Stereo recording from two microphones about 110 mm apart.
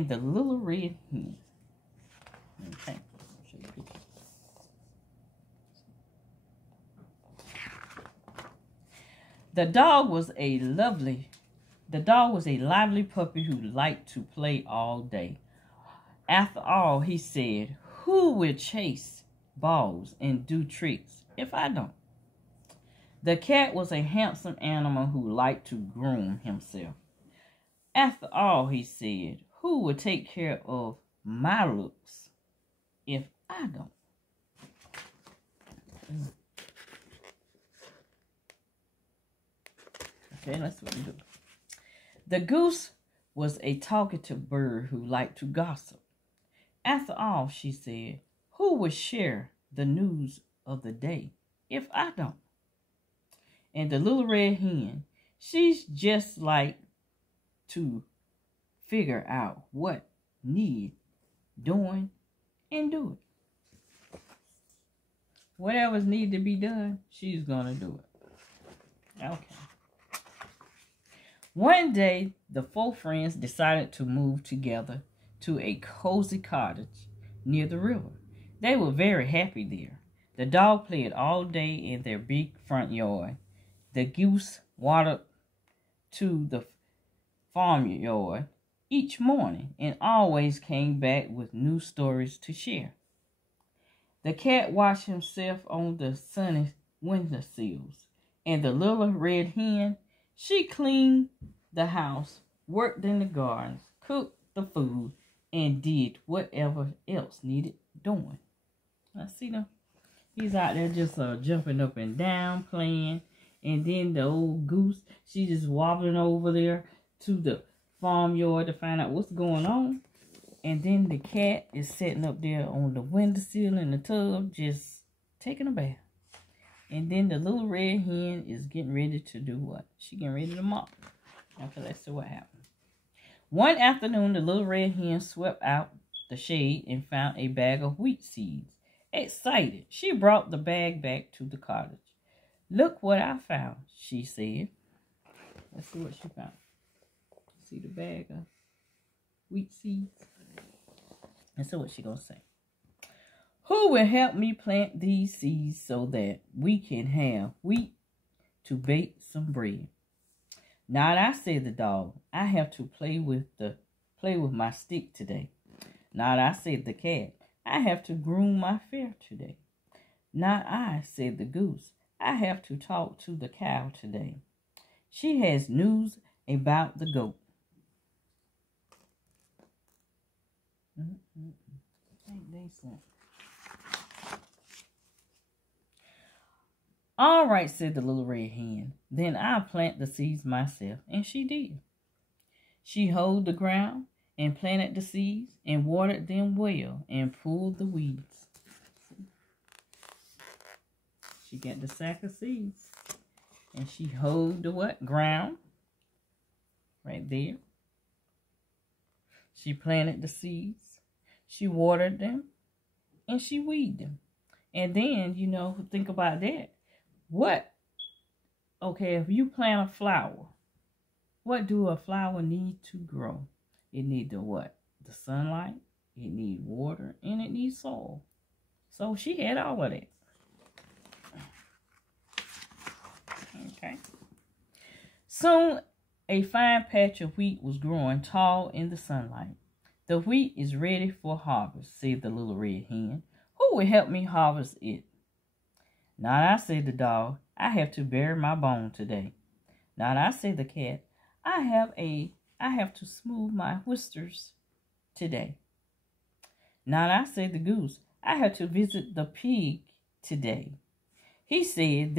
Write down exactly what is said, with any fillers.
The little red hen. Okay. The dog was a lovely, the dog was a lively puppy who liked to play all day. After all, he said, who will chase balls and do tricks if I don't? The cat was a handsome animal who liked to groom himself. After all, he said, who will take care of my looks if I don't? Mm. Okay, let's what we do. The goose was a talkative bird who liked to gossip. After all, she said, who will share the news of the day if I don't? And the little red hen, she's just like to figure out what need doing and do it. Whatever's need to be done, she's gonna do it. Okay. One day, the four friends decided to move together to a cozy cottage near the river. They were very happy there. The dog played all day in their big front yard. The goose watered to the farmyard each morning and always came back with new stories to share. The cat watched himself on the sunny windowsills, and the little red hen, she cleaned the house, worked in the gardens, cooked the food, and did whatever else needed doing. I see them. He's out there just uh, jumping up and down, playing. And then the old goose, she just wobbling over there to the farmyard to find out what's going on. And then the cat is sitting up there on the windowsill in the tub, just taking a bath. And then the little red hen is getting ready to do what? She getting ready to mop. Okay, let's see what happens. One afternoon, the little red hen swept out the shade and found a bag of wheat seeds. Excited, she brought the bag back to the cottage. Look what I found, she said. Let's see what she found. See the bag of wheat seeds. And so what she gonna say? Who will help me plant these seeds so that we can have wheat to bake some bread? Not I, said the dog. I have to play with the play with my stick today. Not I, said the cat. I have to groom my fare today. Not I, said the goose. I have to talk to the cow today. She has news about the goat. Mm-hmm. Ain't they something? All right, said the little red hen. Then I'll plant the seeds myself. And she did. She hoed the ground and planted the seeds and watered them well and pulled the weeds. She got the sack of seeds. And she hoed the what? Ground. Right there. She planted the seeds. She watered them. And she weeded them. And then, you know, think about that. What? Okay, if you plant a flower, what do a flower need to grow? It needs the what? The sunlight. It needs water. And it needs soil. So she had all of that. Okay. Soon, a fine patch of wheat was growing tall in the sunlight. The wheat is ready for harvest, said the little red hen. Who will help me harvest it? Not I, said the dog. I have to bury my bone today. Not I, said the cat. I have a I have to smooth my whiskers today. Not I, said the goose. I have to visit the pig today. He said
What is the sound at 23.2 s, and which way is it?
Speech, 5° left (ahead or behind).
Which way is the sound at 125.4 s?
20° left (ahead or behind).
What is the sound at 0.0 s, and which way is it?
Speech, 10° left (ahead or behind).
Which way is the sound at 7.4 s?
10° left (ahead or behind).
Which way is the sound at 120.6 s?
10° left (ahead or behind).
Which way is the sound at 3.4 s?
Centre (ahead or behind).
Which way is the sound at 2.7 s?
Centre (ahead or behind).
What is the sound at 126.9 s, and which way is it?
Speech, 15° left (ahead or behind).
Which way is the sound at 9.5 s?
5° left (ahead or behind).